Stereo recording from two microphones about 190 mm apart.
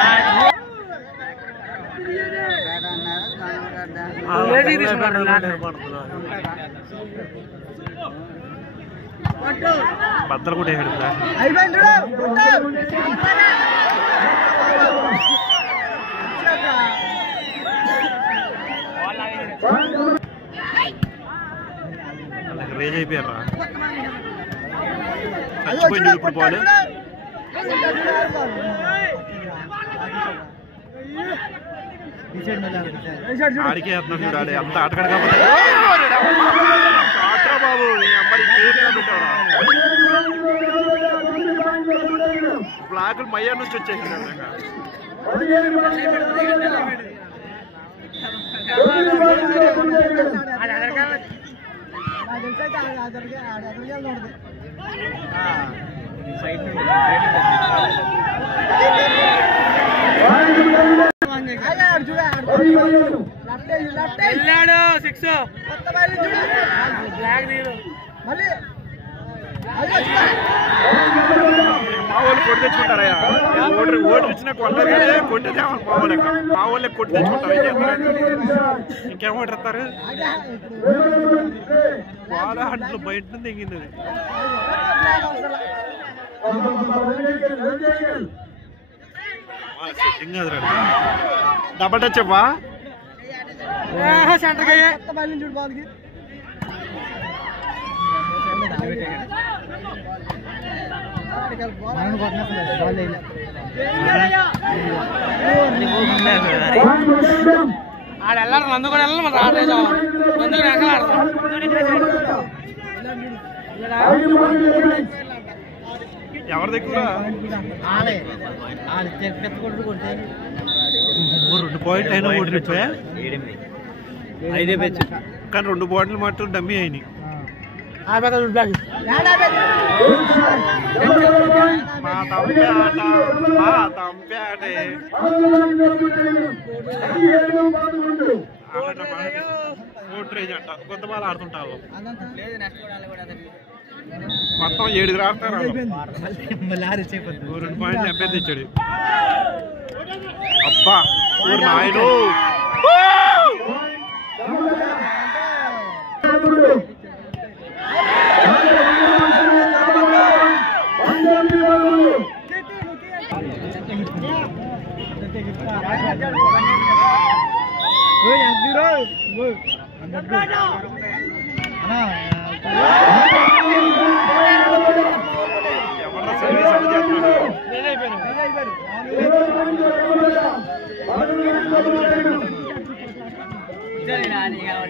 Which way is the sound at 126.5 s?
5° left (ahead or behind).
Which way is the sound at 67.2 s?
45° right (ahead or behind).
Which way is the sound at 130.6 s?
65° right (ahead or behind).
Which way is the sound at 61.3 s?
60° right (ahead or behind).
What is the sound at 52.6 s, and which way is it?
Speech, 55° right (ahead or behind).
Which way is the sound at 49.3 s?
55° right (ahead or behind).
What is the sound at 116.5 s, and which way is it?
Music, 5° left (ahead or behind).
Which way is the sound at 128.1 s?
45° right (ahead or behind).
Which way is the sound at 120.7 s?
65° right (ahead or behind).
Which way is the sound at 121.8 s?
10° left (ahead or behind).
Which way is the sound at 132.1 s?
Centre (ahead or behind).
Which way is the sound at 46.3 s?
60° right (ahead or behind).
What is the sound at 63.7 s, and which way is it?
A man's voice, 55° right (ahead or behind).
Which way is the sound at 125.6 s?
30° left (ahead or behind).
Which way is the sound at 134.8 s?
65° right (ahead or behind).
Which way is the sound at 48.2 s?
65° right (ahead or behind).